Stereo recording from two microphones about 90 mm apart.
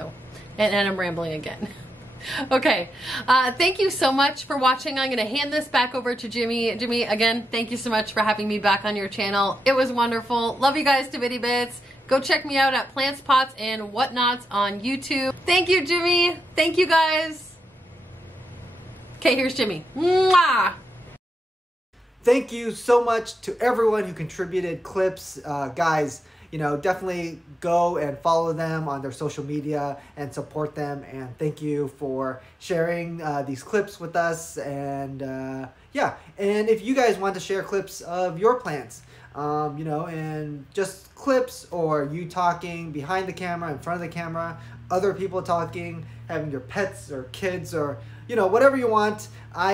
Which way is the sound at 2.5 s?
Centre (ahead or behind).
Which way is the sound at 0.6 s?
5° left (ahead or behind).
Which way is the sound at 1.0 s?
15° left (ahead or behind).